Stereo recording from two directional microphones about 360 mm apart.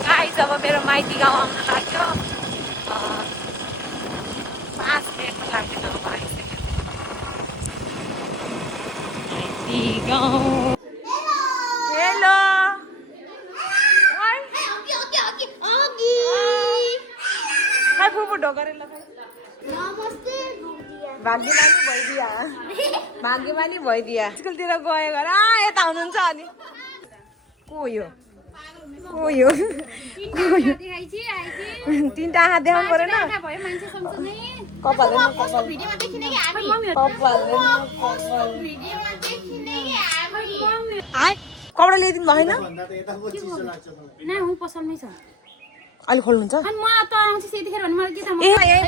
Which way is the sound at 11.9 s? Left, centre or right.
Centre.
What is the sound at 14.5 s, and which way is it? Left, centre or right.
Child singing, left.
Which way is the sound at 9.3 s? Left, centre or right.
Centre.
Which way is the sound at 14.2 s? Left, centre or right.
Centre.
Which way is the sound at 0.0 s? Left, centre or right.
Centre.